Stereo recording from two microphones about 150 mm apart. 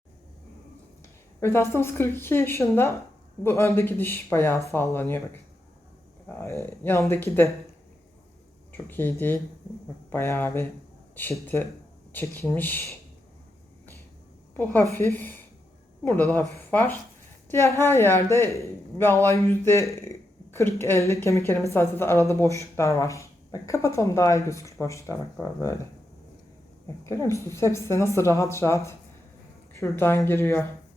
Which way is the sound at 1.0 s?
15° left (ahead or behind).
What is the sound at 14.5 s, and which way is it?
Speech, 10° left (ahead or behind).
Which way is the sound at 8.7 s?
15° left (ahead or behind).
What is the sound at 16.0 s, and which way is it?
A man's voice, 10° left (ahead or behind).